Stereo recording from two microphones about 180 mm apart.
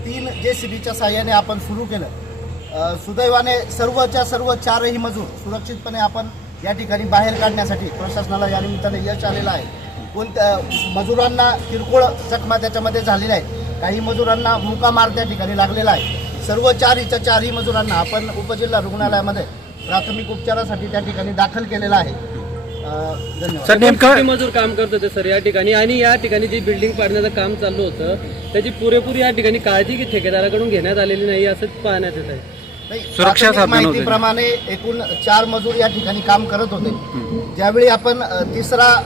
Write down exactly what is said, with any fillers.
तीन जे सी बीच्या साह्याने आपण सुरू केलं। सुदैवाने सर्वच्या सर्व चारही मजूर सुरक्षितपणे आपण या ठिकाणी बाहेर काढण्यासाठी प्रशासनाला या निमित्ताने यश आलेलं आहे। कोणत्या मजुरांना किरकोळ जखमा त्याच्यामध्ये झालेल्या आहेत, काही मजुरांना मुका मार त्या ठिकाणी लागलेला आहे। सर्व चारहीच्या चारही मजुरांना आपण उपजिल्हा रुग्णालयामध्ये प्राथमिक उपचारासाठी त्या ठिकाणी दाखल केलेला आहे। धन्यवाद सर। नेमकं मजूर काम करत होते सर या ठिकाणी, आणि या ठिकाणी जी बिल्डिंग पाडण्याचं काम चालू होतं त्याची पुरेपूर या ठिकाणी काळजी की ठेकेदाराकडून घेण्यात आलेली नाही असं पाहण्यात येत आहे। सुरक्षा माहितीप्रमाणे एकूण चार मजूर या ठिकाणी काम करत होते। ज्यावेळी आपण तिसरा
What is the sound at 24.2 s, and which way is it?
Speech, 30° right (ahead or behind).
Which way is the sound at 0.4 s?
20° left (ahead or behind).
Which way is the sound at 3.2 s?
15° left (ahead or behind).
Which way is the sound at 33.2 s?
5° left (ahead or behind).